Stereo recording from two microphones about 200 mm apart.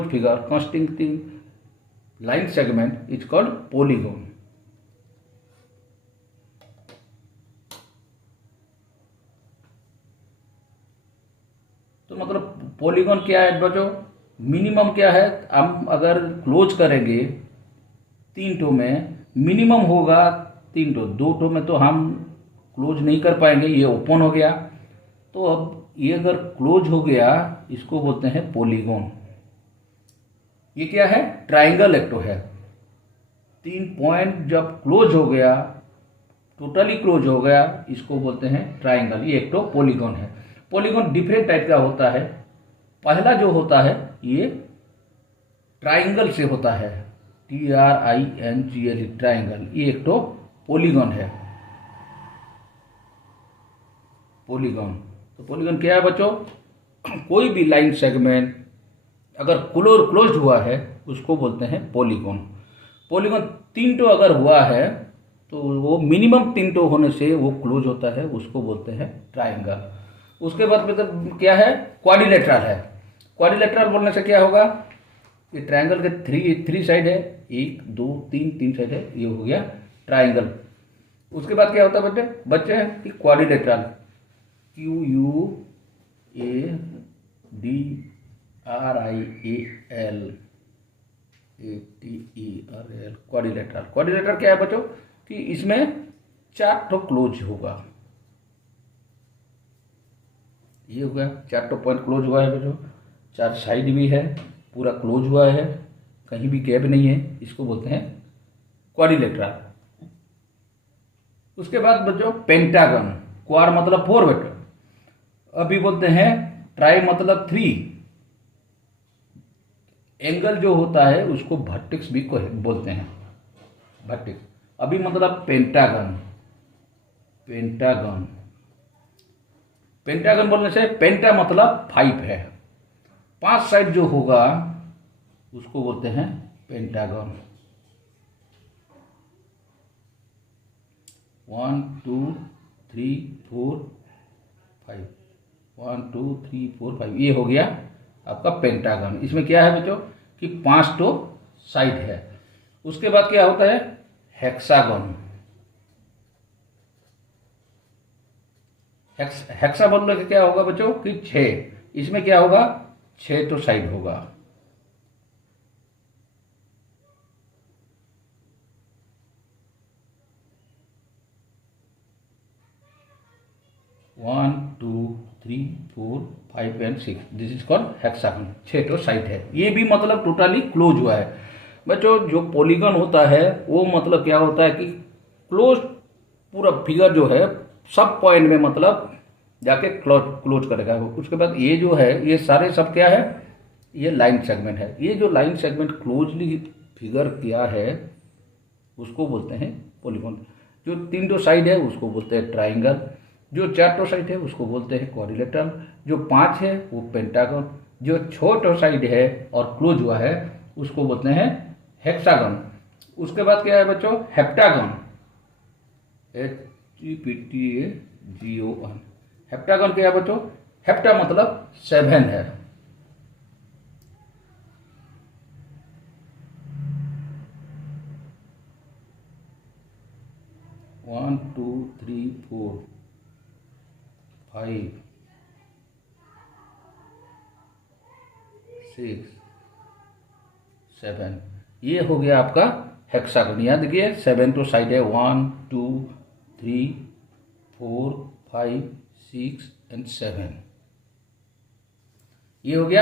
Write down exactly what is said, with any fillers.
figure constituting line segment is called polygon. तो मतलब polygon क्या है बच्चों, मिनिमम क्या है, हम अगर क्लोज करेंगे तीन टो में मिनिमम होगा तीन टो, दो टो में तो हम क्लोज नहीं कर पाएंगे, ये ओपन हो गया, तो अब ये अगर क्लोज हो गया इसको बोलते हैं पॉलीगॉन। ये क्या है, ट्राइंगल एक्टो है, तीन पॉइंट जब क्लोज हो गया टोटली क्लोज हो गया इसको बोलते हैं ट्राइंगल, ये एक्टो पॉलीगॉन है। पॉलीगॉन डिफरेंट टाइप का होता है, पहला जो होता है ये ट्राइंगल से होता है, T R I N G L, triangle, ये एक तो पॉलीगॉन है, पॉलीगॉन। तो पॉलीगॉन क्या है बच्चों, कोई भी लाइन सेगमेंट अगर क्लोज क्लोज हुआ है उसको बोलते हैं पॉलीगॉन। पॉलीगॉन तीन टो अगर हुआ है तो वो मिनिमम तीन टो होने से वो क्लोज होता है, उसको बोलते हैं ट्राइंगल। उसके बाद मतलब क्या है, क्वाड्रिलेटरल है। क्वाड्रिलेटरल बोलने से क्या होगा, ये ट्रायंगल के थ्री थ्री साइड है, एक दो तीन तीन साइड है, ये हो गया ट्रायंगल। उसके बाद क्या होता है बच्चे बच्चे हैं कि quadrilateral, Q U A D R I A L A T E R L, quadrilateral. Quadrilateral क्या है बच्चों कि इसमें चार ठो क्लोज होगा, ये हो गया चार टो पॉइंट क्लोज हुआ है बच्चों, चार साइड भी है, पूरा क्लोज हुआ है, कहीं भी गैप नहीं है, इसको बोलते हैं क्वाड्रिलेटरल। उसके बाद बच्चों पेंटागन, क्वार मतलब फोर बेटा, अभी बोलते हैं ट्राई मतलब थ्री, एंगल जो होता है उसको वर्टेक्स भी बोलते हैं, वर्टेक्स। अभी मतलब पेंटागन, पेंटागन पेंटागन बोलने से पेंटा मतलब फाइव है, पांच साइड जो होगा उसको बोलते हैं pentagon. One two three four five, one two three four five, ये हो गया आपका पेंटागन। इसमें क्या है बच्चों कि पांच तो साइड है। उसके बाद क्या होता है हेक्सागन, हेक्सा बोलने का क्या होगा बच्चों कि छः, इसमें क्या होगा छः तो साइड होगा। One two three four five and six, this is called hexagon, छः तो साइड है। ये भी मतलब टोटली क्लोज हुआ है बच्चों। जो पॉलीगन होता है वो मतलब क्या होता है कि क्लोज पूरा फिगर जो है सब पॉइंट में मतलब जाके क्लोज क्लोज करेगा। उसके बाद ये जो है ये सारे सब क्या है, ये लाइन सेगमेंट है। ये जो लाइन सेगमेंट क्लोजली फिगर किया है उसको बोलते हैं पॉलीगन। जो तीन टो साइड है उसको बोलते हैं ट्राइंगल, जो चार टो साइड है उसको बोलते हैं क्वाड्रिलेटरल, जो पांच है वो पेंटागन, जो छह टो साइड है और क्लोज हुआ है उसको बोलते हैं हेक्सागन। उसके बाद क्या है बच्चों heptagon, H E P T A ji O N. Heptagon क्या है बच्चों, हेप्टा मतलब सेवन है, one two three four five six seven, ये हो गया आपका हेक्सागन। यहाँ देखिए सेवन तो साइड है, one two three four five six and seven, ये हो गया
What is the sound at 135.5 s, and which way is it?
Speech, 40° left (ahead or behind).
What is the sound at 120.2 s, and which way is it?
A man's voice, 40° left (ahead or behind).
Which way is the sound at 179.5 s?
40° left (ahead or behind).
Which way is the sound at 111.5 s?
50° left (ahead or behind).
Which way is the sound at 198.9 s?
40° left (ahead or behind).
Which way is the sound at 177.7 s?
45° left (ahead or behind).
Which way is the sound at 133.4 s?
45° left (ahead or behind).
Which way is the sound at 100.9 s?
45° left (ahead or behind).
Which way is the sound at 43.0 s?
45° left (ahead or behind).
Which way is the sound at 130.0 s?
45° left (ahead or behind).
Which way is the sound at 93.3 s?
45° left (ahead or behind).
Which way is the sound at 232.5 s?
40° left (ahead or behind).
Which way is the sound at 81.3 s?
45° left (ahead or behind).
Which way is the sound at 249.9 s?
40° left (ahead or behind).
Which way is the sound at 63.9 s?
45° left (ahead or behind).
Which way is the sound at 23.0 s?
45° left (ahead or behind).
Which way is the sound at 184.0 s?
35° left (ahead or behind).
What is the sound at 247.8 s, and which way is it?
Speech, 45° left (ahead or behind).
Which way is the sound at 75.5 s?
45° left (ahead or behind).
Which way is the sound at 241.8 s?
45° left (ahead or behind).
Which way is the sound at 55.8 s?
45° left (ahead or behind).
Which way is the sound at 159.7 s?
45° left (ahead or behind).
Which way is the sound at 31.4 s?
40° left (ahead or behind).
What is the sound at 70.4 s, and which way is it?
A man's voice, 45° left (ahead or behind).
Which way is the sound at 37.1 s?
45° left (ahead or behind).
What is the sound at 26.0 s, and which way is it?
Speech, 40° left (ahead or behind).